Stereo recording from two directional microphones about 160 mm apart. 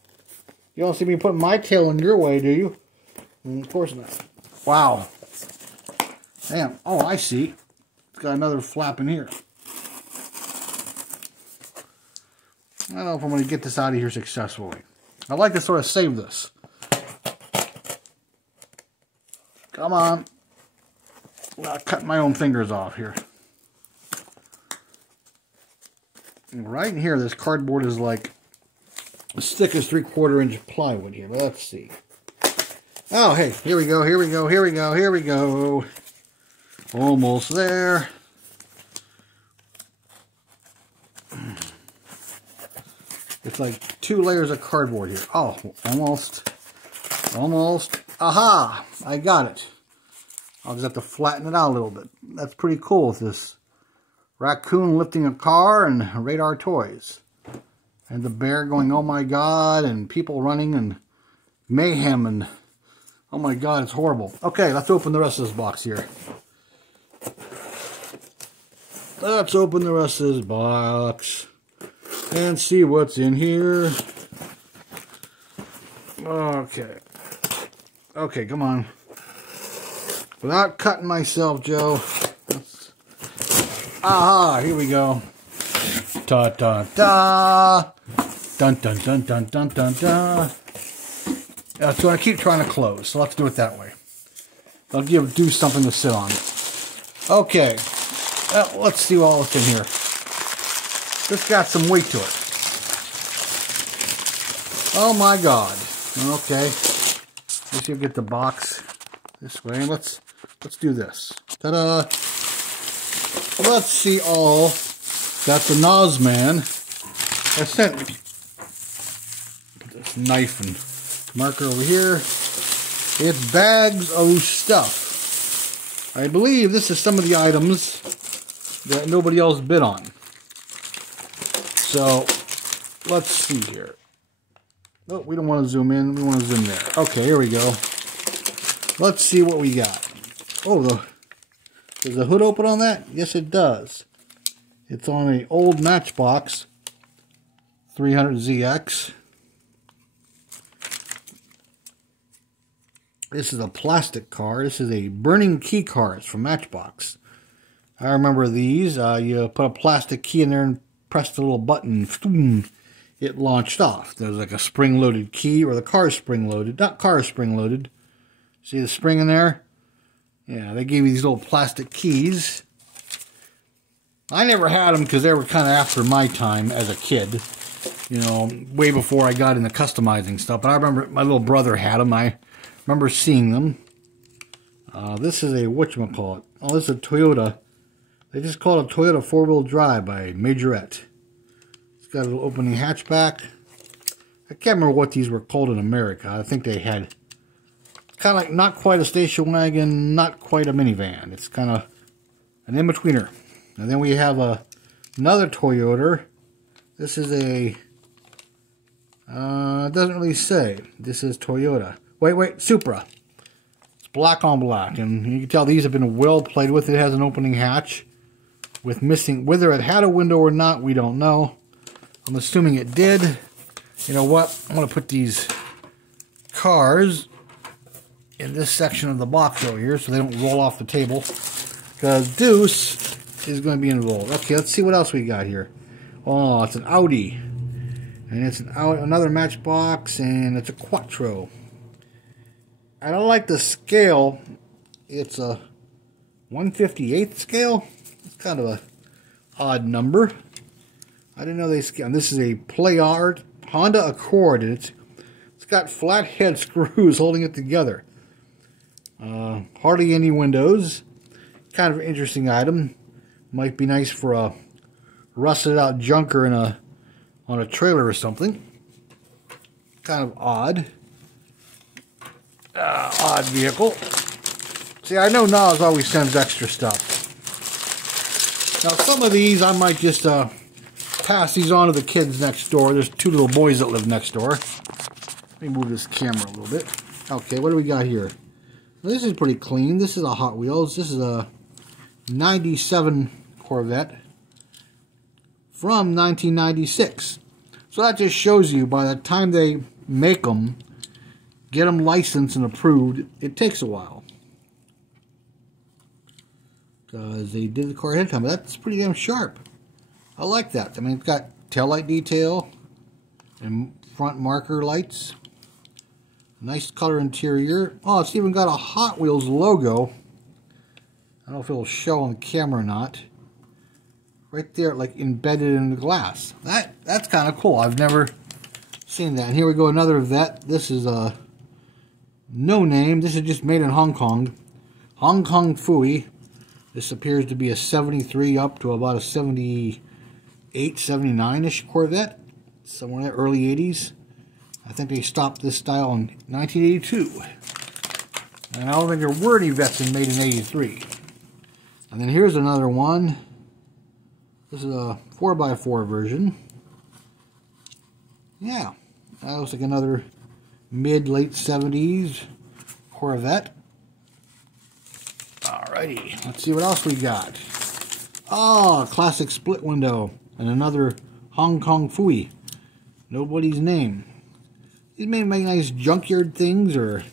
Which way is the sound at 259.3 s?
55° right (ahead or behind).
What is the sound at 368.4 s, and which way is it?
Speech, 50° right (ahead or behind).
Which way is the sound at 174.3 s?
50° right (ahead or behind).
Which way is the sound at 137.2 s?
40° right (ahead or behind).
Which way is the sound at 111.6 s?
35° right (ahead or behind).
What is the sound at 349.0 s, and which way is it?
Speech, 20° right (ahead or behind).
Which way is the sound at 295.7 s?
40° right (ahead or behind).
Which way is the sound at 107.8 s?
15° right (ahead or behind).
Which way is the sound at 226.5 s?
80° right.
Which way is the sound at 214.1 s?
50° right (ahead or behind).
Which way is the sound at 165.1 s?
55° right (ahead or behind).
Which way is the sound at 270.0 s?
55° right (ahead or behind).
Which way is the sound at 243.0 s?
55° right (ahead or behind).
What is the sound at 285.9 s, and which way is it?
Speech, 20° right (ahead or behind).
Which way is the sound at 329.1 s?
40° right (ahead or behind).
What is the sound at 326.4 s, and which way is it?
Speech, 65° right (ahead or behind).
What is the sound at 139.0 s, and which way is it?
Speech, 55° right (ahead or behind).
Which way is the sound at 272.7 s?
20° right (ahead or behind).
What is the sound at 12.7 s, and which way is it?
Speech, 5° right (ahead or behind).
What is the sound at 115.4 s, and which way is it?
Speech, 40° right (ahead or behind).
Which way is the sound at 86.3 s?
50° right (ahead or behind).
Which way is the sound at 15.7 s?
30° right (ahead or behind).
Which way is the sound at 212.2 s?
70° right (ahead or behind).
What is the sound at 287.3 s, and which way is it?
Speech, 30° right (ahead or behind).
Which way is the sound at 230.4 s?
55° right (ahead or behind).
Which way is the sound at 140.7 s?
85° right.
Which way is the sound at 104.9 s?
30° right (ahead or behind).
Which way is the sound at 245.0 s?
40° right (ahead or behind).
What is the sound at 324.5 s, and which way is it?
Speech, 35° right (ahead or behind).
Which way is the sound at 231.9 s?
15° right (ahead or behind).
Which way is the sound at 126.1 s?
55° right (ahead or behind).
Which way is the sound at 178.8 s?
90° right.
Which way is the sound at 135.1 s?
30° right (ahead or behind).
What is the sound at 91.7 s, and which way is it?
Speech, 90° right.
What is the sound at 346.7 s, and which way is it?
Speech, 90° right.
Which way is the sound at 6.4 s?
30° right (ahead or behind).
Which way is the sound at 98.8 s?
75° right (ahead or behind).